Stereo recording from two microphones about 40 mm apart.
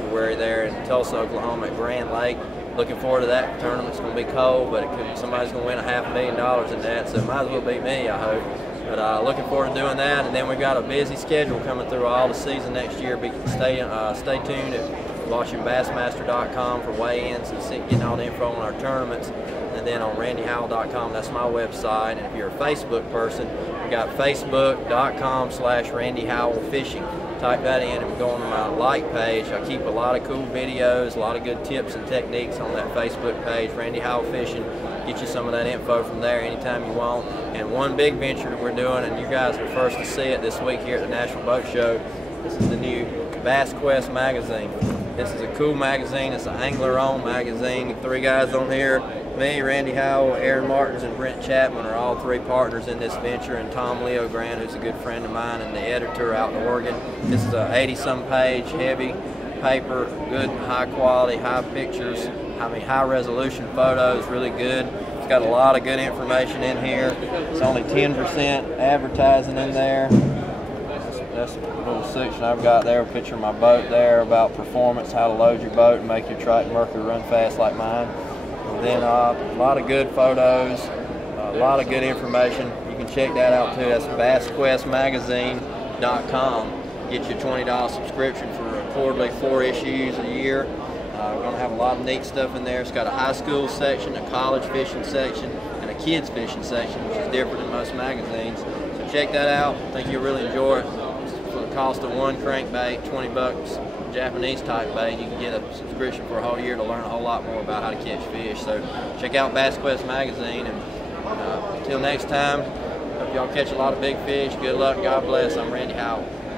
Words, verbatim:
February there in Tulsa, Oklahoma at Grand Lake. Looking forward to that. The tournament's going to be cold, but it could, somebody's going to win a half a million dollars in that, so it might as well be me, I hope. But uh, looking forward to doing that, and then we've got a busy schedule coming through all the season next year. Be, stay, uh, stay tuned at watching Bassmaster dot com for weigh-ins and see, getting all the info on our tournaments, and then on Randy Howell dot com, that's my website. And if you're a Facebook person, we got Facebook dot com slash Randy Howell Fishing. Type that in and go on my like page. I keep a lot of cool videos, a lot of good tips and techniques on that Facebook page, Randy Howell Fishing. Get you some of that info from there anytime you want. And one big venture we're doing, and you guys are first to see it this week here at the National Boat Show. This is the new Bass Quest magazine. This is a cool magazine. It's an angler-owned magazine. Three guys on here, me, Randy Howell, Aaron Martins, and Brent Chapman are all three partners in this venture, and Tom Leo Grant, who's a good friend of mine and the editor out in Oregon. This is a eighty some page, heavy paper, good, high quality, high pictures, I mean high resolution photos, really good. It's got a lot of good information in here. It's only ten percent advertising in there. That's a little section I've got there, a picture of my boat there about performance, how to load your boat and make your Triton Mercury run fast like mine. And then uh, a lot of good photos, a lot of good information. You can check that out too. That's Bass Quest Magazine dot com. Get you a twenty dollar subscription for quarterly four issues a year. Uh, we're going to have a lot of neat stuff in there. It's got a high school section, a college fishing section, and a kids fishing section, which is different than most magazines. So check that out. I think you'll really enjoy it. For the cost of one crankbait, twenty bucks, Japanese type bait, you can get a subscription for a whole year to learn a whole lot more about how to catch fish. So check out Bass Quest Magazine, and uh, until next time, hope y'all catch a lot of big fish. Good luck, God bless. I'm Randy Howell.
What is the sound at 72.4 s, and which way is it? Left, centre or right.
Speech, left.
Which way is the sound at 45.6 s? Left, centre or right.
Centre.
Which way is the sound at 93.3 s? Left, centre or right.
Centre.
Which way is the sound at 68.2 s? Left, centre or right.
Left.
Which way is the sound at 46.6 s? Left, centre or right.
Centre.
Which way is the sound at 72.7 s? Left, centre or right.
Centre.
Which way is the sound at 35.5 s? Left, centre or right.
Centre.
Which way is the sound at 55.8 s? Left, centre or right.
Centre.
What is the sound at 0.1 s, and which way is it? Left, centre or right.
Speech, centre.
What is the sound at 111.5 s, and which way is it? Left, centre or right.
Speech, centre.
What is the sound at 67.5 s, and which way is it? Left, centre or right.
Speech, centre.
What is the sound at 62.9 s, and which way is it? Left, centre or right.
Speech, centre.